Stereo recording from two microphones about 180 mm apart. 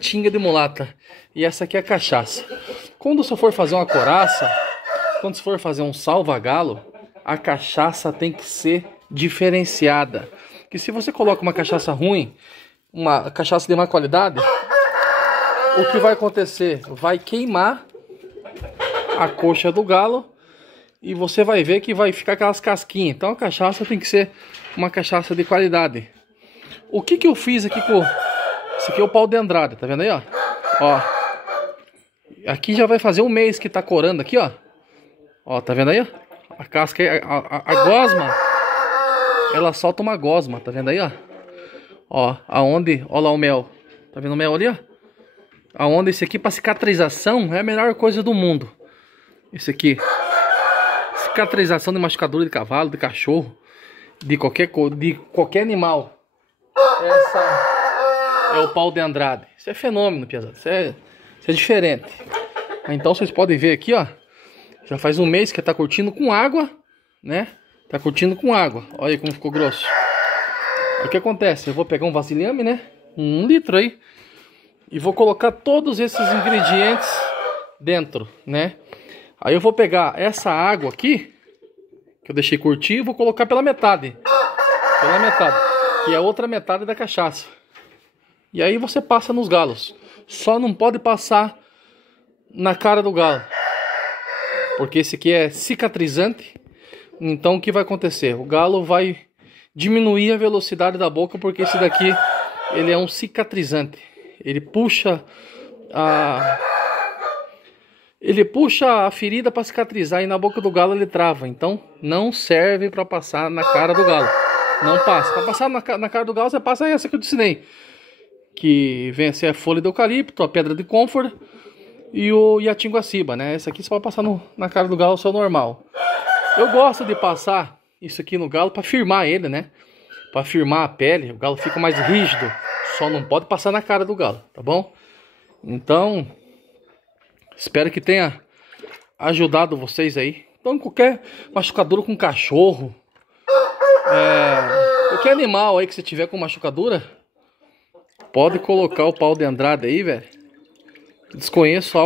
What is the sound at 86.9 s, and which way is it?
Speech, 10° right (ahead or behind).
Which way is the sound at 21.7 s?
5° right (ahead or behind).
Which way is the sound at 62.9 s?
5° left (ahead or behind).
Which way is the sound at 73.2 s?
25° left (ahead or behind).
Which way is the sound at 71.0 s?
5° left (ahead or behind).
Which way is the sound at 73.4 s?
15° left (ahead or behind).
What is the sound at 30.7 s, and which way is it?
Chicken, 10° right (ahead or behind).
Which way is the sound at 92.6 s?
Centre (ahead or behind).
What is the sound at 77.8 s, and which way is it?
Speech, 5° right (ahead or behind).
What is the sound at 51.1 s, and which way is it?
Speech, 10° right (ahead or behind).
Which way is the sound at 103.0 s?
5° right (ahead or behind).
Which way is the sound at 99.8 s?
5° right (ahead or behind).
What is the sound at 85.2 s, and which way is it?
Speech, 5° right (ahead or behind).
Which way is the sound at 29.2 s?
5° right (ahead or behind).